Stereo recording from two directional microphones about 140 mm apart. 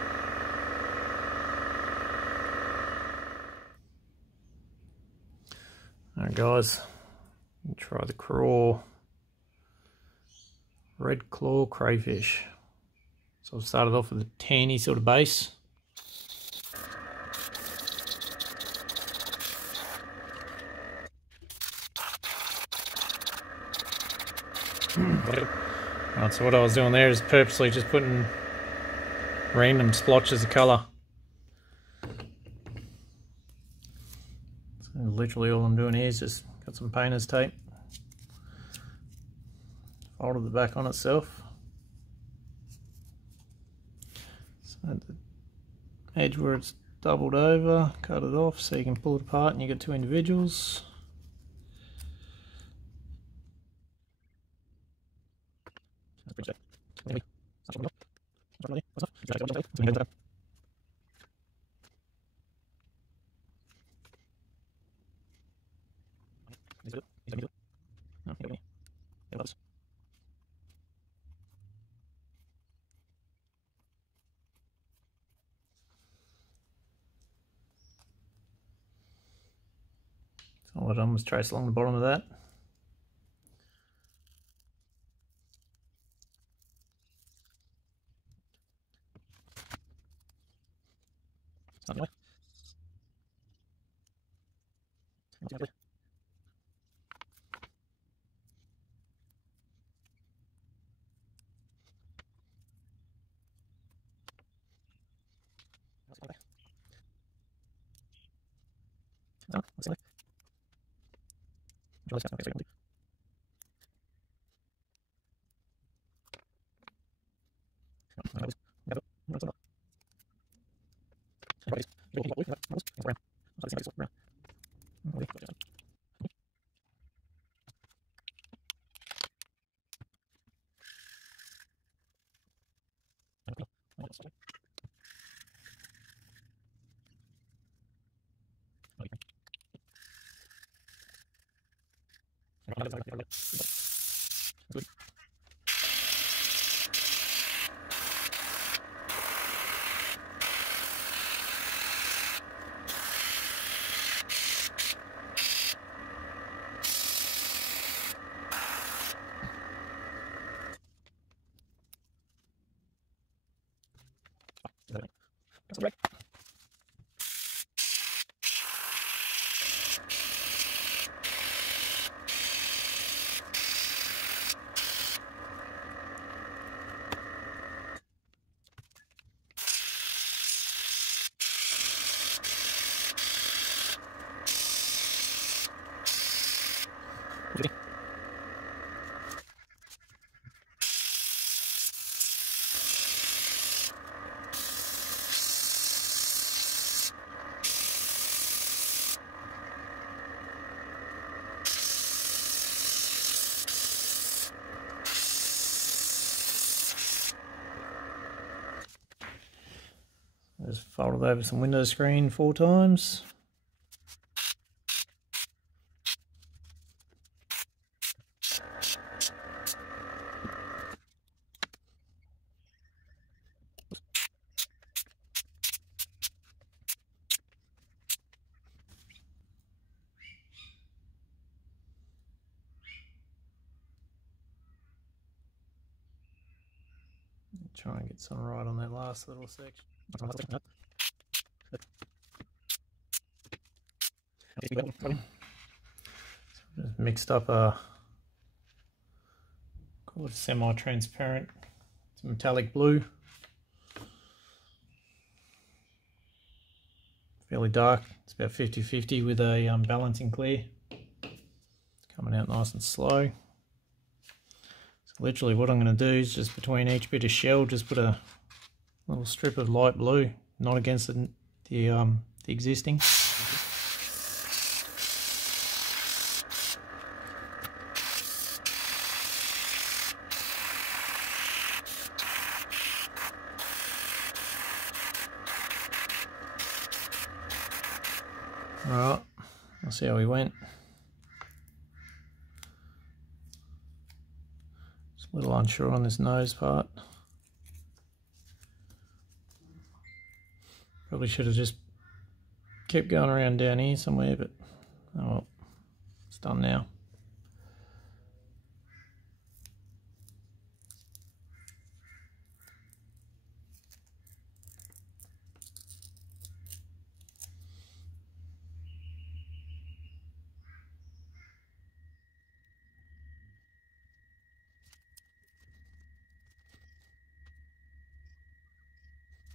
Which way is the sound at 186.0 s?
20° right (ahead or behind).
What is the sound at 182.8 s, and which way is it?
Mechanisms, 15° right (ahead or behind).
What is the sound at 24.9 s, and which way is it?
Speech, 15° right (ahead or behind).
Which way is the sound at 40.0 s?
20° right (ahead or behind).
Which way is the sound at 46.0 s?
45° right (ahead or behind).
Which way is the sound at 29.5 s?
Centre (ahead or behind).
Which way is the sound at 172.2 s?
15° right (ahead or behind).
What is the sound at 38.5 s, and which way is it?
Scissors, 25° right (ahead or behind).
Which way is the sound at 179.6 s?
15° right (ahead or behind).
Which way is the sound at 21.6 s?
20° right (ahead or behind).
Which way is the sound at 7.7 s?
15° right (ahead or behind).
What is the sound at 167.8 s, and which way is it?
Sanding, 15° right (ahead or behind).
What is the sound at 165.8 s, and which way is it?
Speech, 15° right (ahead or behind).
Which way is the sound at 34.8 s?
15° right (ahead or behind).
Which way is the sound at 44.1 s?
50° right (ahead or behind).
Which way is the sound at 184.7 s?
20° right (ahead or behind).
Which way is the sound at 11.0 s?
20° right (ahead or behind).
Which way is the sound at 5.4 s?
20° right (ahead or behind).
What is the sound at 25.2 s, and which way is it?
Speech, centre (ahead or behind).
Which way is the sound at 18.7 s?
25° right (ahead or behind).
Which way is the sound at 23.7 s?
35° right (ahead or behind).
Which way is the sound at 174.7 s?
20° right (ahead or behind).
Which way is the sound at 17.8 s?
30° right (ahead or behind).